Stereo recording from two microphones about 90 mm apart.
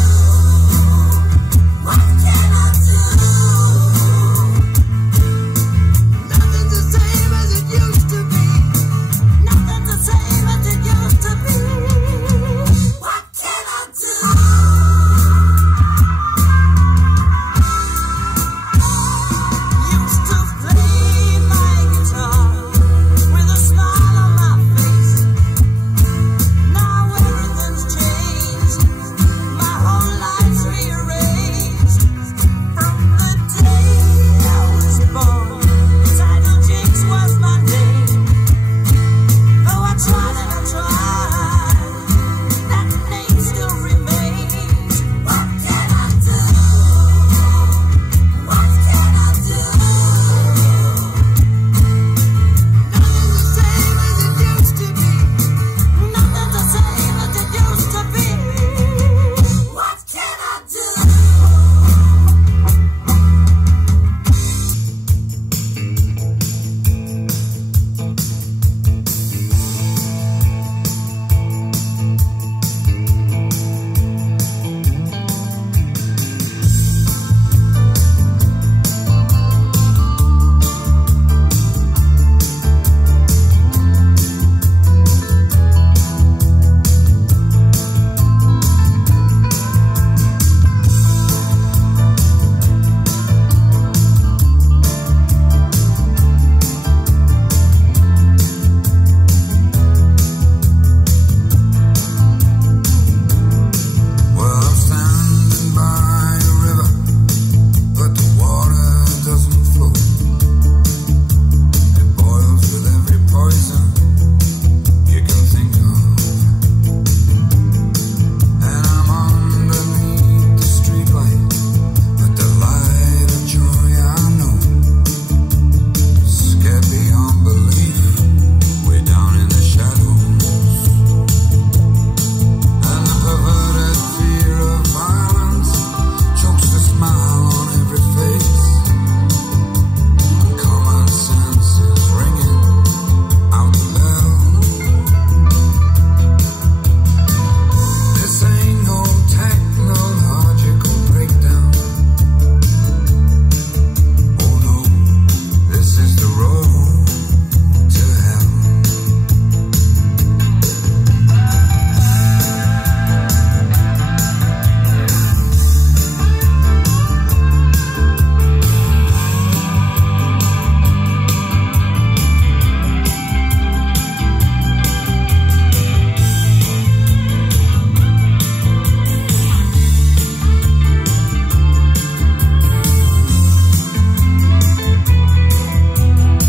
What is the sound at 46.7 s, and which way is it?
Music, 45° left (ahead or behind).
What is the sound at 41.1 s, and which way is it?
Music, 5° left (ahead or behind).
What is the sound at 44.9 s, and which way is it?
Music, 45° left (ahead or behind).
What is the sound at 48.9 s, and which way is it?
Music, 45° left (ahead or behind).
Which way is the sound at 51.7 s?
35° right (ahead or behind).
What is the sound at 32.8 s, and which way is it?
Music, 40° left (ahead or behind).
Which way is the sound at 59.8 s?
40° left (ahead or behind).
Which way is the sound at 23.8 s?
5° left (ahead or behind).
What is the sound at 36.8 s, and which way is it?
Music, 5° left (ahead or behind).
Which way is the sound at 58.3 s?
35° right (ahead or behind).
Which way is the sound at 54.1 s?
40° right (ahead or behind).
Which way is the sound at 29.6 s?
Centre (ahead or behind).